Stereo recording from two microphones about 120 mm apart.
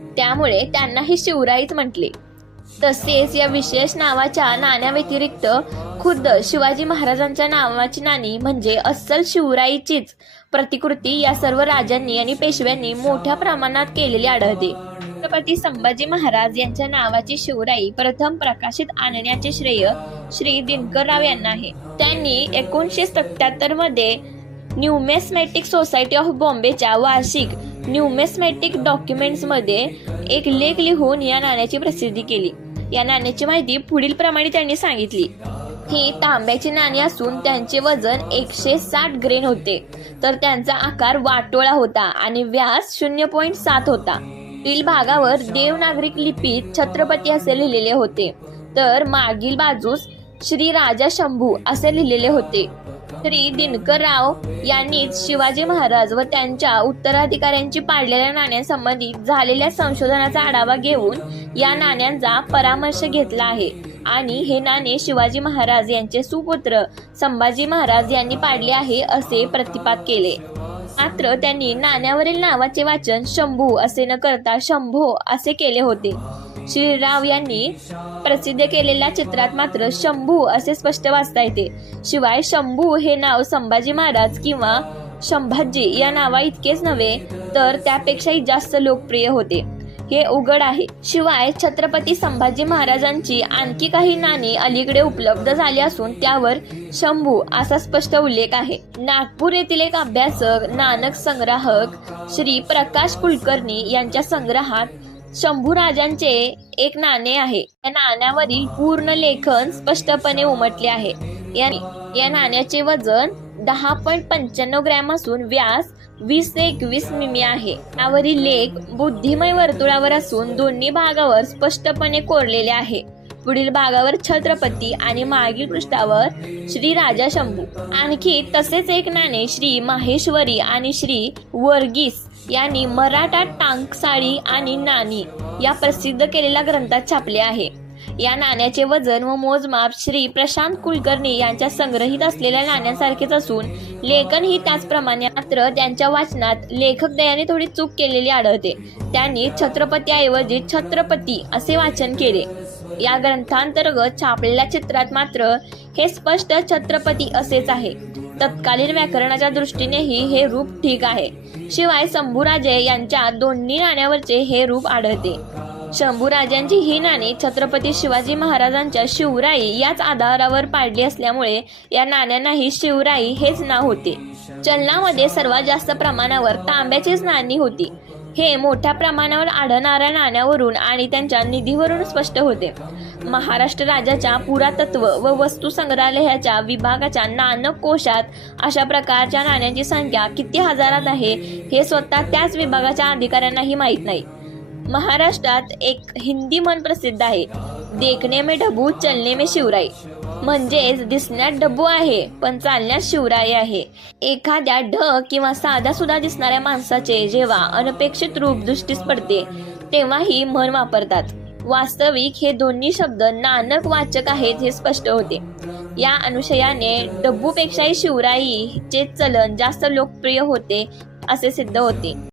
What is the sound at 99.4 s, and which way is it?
A woman's voice, 40° right (ahead or behind).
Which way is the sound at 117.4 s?
60° right (ahead or behind).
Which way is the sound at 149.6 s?
45° right (ahead or behind).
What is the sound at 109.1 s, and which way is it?
A woman's voice, 45° right (ahead or behind).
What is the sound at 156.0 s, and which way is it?
A woman's voice, 50° right (ahead or behind).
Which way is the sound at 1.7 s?
55° right (ahead or behind).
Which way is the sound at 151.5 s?
55° right (ahead or behind).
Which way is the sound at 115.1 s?
35° right (ahead or behind).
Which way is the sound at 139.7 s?
55° right (ahead or behind).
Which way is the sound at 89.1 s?
50° right (ahead or behind).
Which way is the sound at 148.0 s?
50° right (ahead or behind).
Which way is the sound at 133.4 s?
50° right (ahead or behind).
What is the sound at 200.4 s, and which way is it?
A woman's voice, 50° right (ahead or behind).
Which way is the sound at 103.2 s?
35° right (ahead or behind).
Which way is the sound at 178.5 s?
50° right (ahead or behind).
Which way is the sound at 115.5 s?
50° right (ahead or behind).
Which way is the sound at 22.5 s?
60° right (ahead or behind).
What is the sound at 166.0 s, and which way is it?
A woman's voice, 60° right (ahead or behind).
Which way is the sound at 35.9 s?
40° right (ahead or behind).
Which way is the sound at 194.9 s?
55° right (ahead or behind).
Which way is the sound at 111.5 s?
50° right (ahead or behind).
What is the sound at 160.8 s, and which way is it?
A woman's voice, 55° right (ahead or behind).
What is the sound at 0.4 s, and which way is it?
A woman's voice, 40° right (ahead or behind).